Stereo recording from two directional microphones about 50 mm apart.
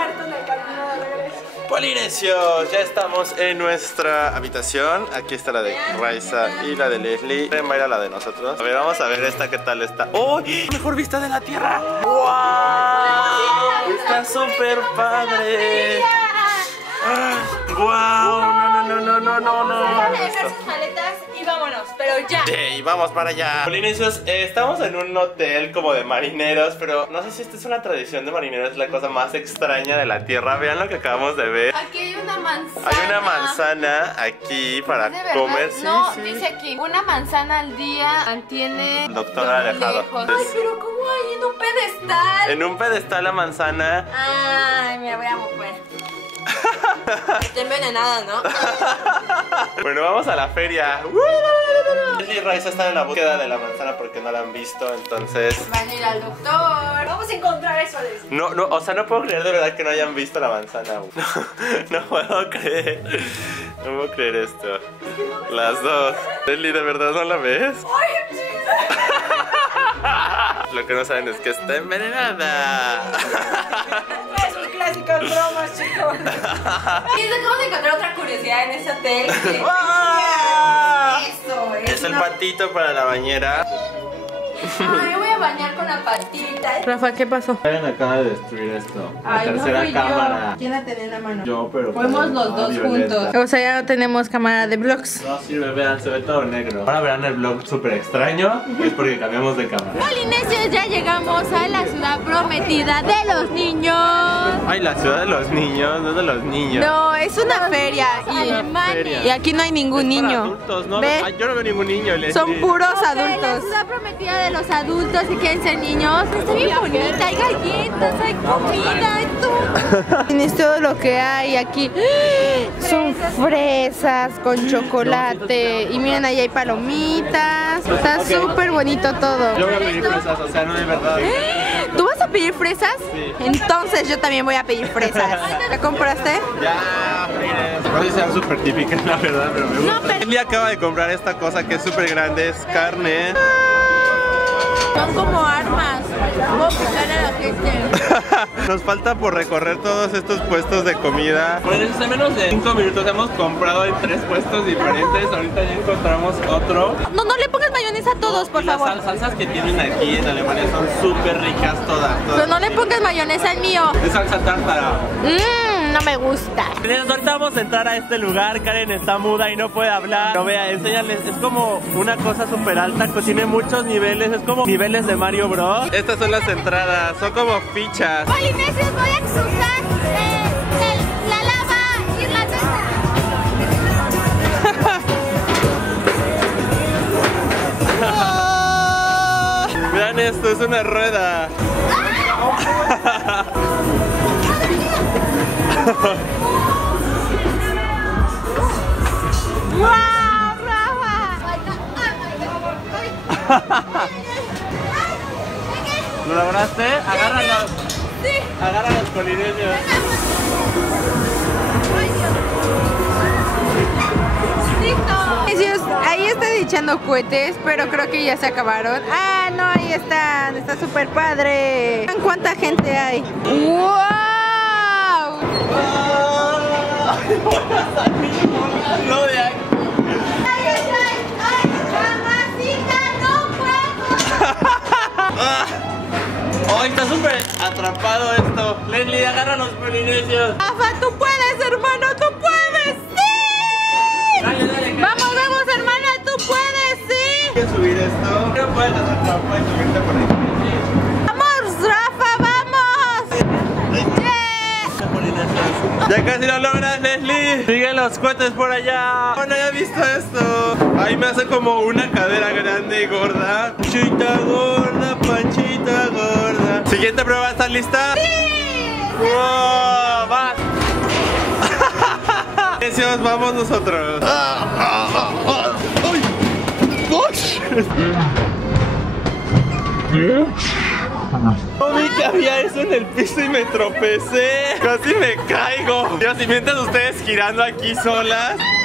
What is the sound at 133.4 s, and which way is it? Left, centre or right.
A woman's voice, centre.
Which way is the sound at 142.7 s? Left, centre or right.
Centre.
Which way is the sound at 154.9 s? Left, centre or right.
Centre.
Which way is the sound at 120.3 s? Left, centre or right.
Centre.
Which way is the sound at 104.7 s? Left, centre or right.
Left.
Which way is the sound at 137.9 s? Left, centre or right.
Centre.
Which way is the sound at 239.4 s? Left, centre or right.
Left.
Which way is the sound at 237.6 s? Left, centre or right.
Centre.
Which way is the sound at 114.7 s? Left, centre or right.
Centre.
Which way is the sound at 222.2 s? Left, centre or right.
Centre.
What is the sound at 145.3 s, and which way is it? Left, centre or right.
A woman's voice, centre.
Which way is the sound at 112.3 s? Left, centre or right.
Centre.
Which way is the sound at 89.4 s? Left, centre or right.
Centre.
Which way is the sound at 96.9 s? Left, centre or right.
Left.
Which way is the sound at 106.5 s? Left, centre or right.
Centre.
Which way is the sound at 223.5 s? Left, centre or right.
Centre.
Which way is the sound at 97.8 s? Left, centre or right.
Centre.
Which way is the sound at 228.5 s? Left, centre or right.
Centre.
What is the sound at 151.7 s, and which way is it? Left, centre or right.
A man's voice, centre.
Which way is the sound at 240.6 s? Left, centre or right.
Centre.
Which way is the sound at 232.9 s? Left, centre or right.
Centre.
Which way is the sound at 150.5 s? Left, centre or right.
Centre.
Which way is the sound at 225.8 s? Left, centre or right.
Centre.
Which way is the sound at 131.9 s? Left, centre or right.
Centre.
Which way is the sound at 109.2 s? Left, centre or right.
Centre.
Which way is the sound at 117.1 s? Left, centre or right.
Centre.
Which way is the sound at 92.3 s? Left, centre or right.
Centre.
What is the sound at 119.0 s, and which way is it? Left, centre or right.
A woman's voice, centre.